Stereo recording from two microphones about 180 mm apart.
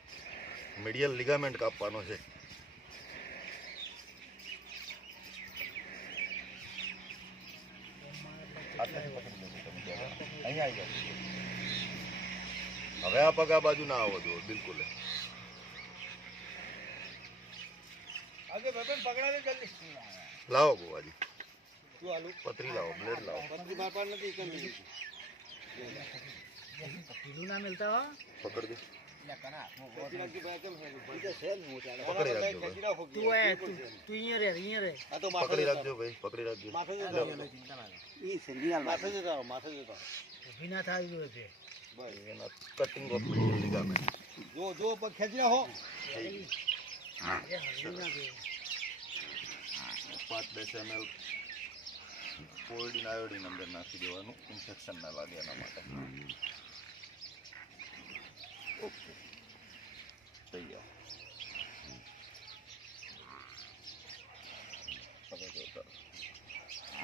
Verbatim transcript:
મીડિયલ ligament કાપવાનો છે. હવે આ પગ આ બાજુ ના આવો દો બિલકુલ. લાવો બુવાજી પતરી લાવો, બ્લેડ લાવો. પકડ દે પકડી રાખજો ભાઈ, પકડી રાખજો. કટિંગ ઓફ લિગામેન્ટ જો જો પગ ખેંચી રાખો. પાંચ દસ એમએલ કોલ્ડિન આયોડિન અંદર નાખી દેવાનું, ઇન્ફેક્શન ના લાગે એના માટે. ઓકે તૈયાર.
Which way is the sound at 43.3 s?
50° left (ahead or behind).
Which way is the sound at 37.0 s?
15° right (ahead or behind).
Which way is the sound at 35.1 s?
35° right (ahead or behind).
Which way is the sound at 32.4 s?
40° right (ahead or behind).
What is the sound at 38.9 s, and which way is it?
Speech, 20° right (ahead or behind).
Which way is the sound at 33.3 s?
80° left.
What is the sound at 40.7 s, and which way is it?
Speech, 70° left (ahead or behind).